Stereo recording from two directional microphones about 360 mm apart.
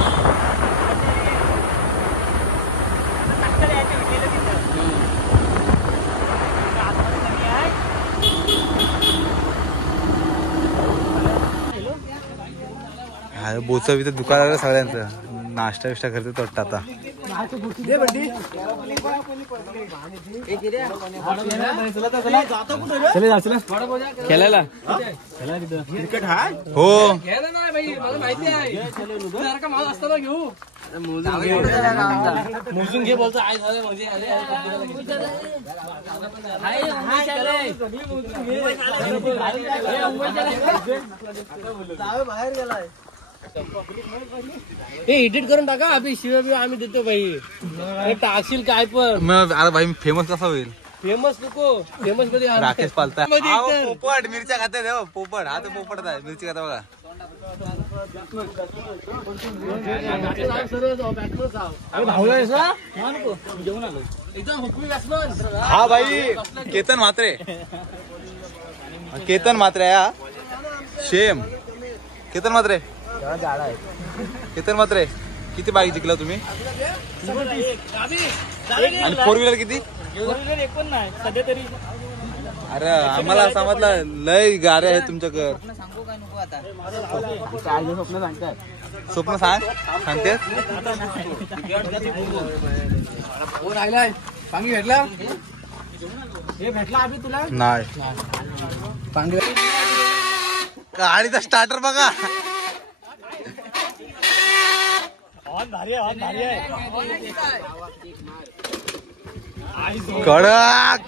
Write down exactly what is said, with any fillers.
बोचा बी तर दुकान लागलं सगळ्यांचं नाश्ता विष्टा करते तोट आता खेळायला क्रिकेट हाय हो मोजून घे बोलतो आहे बाहेर गेलाय हे एडिट करून टाका अभि शिवाय बी आम्ही देतो भाई टाकशील काय पण अरे भाई फेमस कसा होईल फेमस नको फेमस मध्ये राकेश पालता पोपट मिरच्या खाते देव पोपट हा तर पोपट आहे मिरची खाता बघा हा भाई केतन म्हात्रे केतन म्हात्रे हा शेम केतन म्हात्रे केतन म्हात्रे किती बाईक जिंकला तुम्ही आणि फोर व्हीलर किती फोर व्हीलर एक पण नाही सध्या तरी अरे आम्हाला समजलं लय गाड्या आहेत तुमच्याकडे सांगू काय नको आता स्वप्न सांगताय स्वप्न सांग सांगते पांगी भेटला हे भेटला अभि तुला नाही पांगी गाडीचा स्टार्टर बघा कडक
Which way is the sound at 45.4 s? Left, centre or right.
Centre.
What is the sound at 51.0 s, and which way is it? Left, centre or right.
Speech, left.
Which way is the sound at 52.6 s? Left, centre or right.
Centre.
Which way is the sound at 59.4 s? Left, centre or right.
Centre.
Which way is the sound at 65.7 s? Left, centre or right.
Centre.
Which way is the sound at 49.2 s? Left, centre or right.
Centre.